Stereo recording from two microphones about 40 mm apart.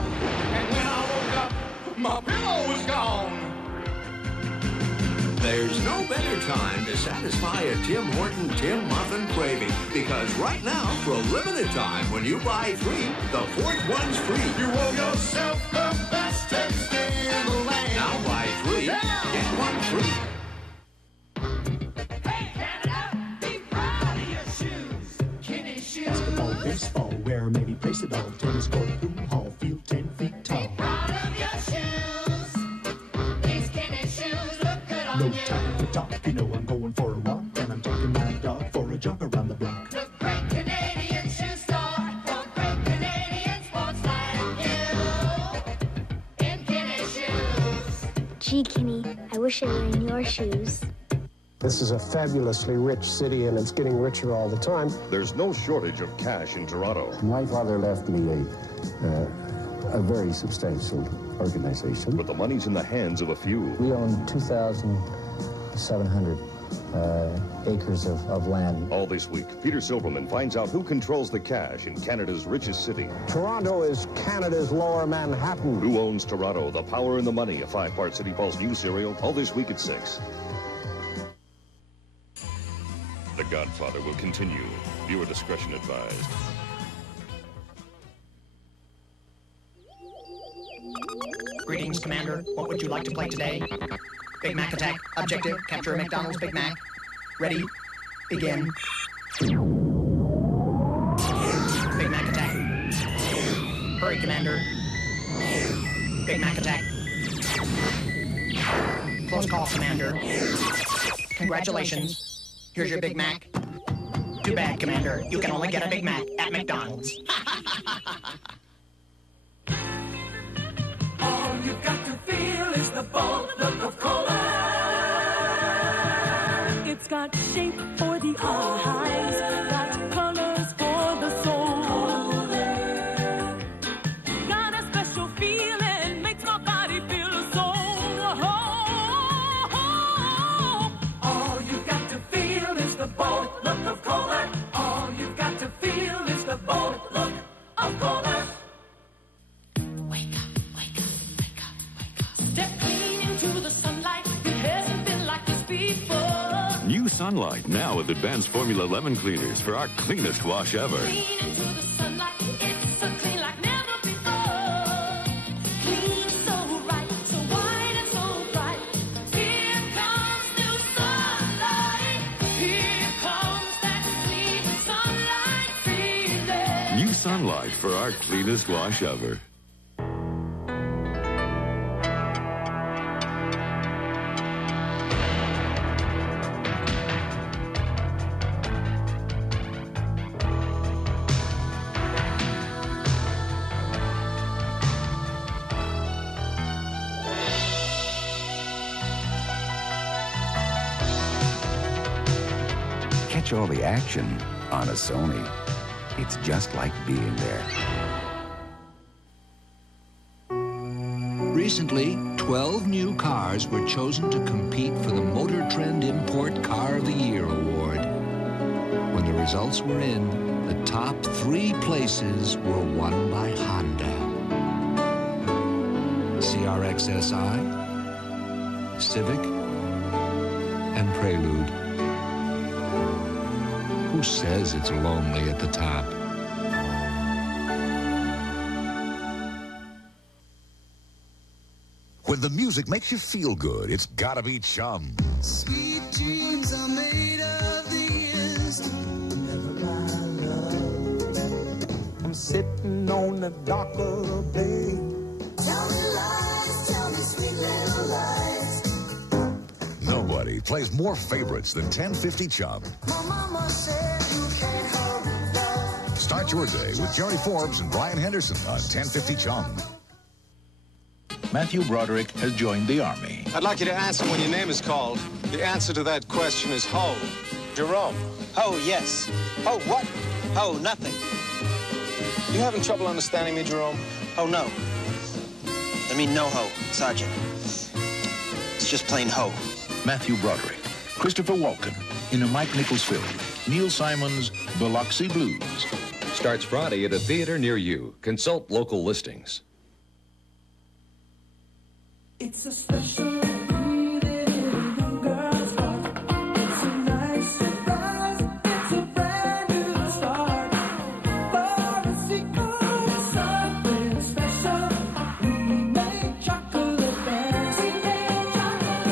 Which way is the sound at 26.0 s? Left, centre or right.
Left.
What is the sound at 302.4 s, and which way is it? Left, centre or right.
Music, right.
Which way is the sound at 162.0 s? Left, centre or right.
Left.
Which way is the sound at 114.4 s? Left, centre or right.
Centre.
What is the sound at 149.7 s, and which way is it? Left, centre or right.
Music, left.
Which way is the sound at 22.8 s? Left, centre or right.
Left.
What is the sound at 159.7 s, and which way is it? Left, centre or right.
Speech, left.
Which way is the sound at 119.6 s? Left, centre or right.
Right.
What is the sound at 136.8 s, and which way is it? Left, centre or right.
Music, right.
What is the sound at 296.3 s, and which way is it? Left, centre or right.
Speech, centre.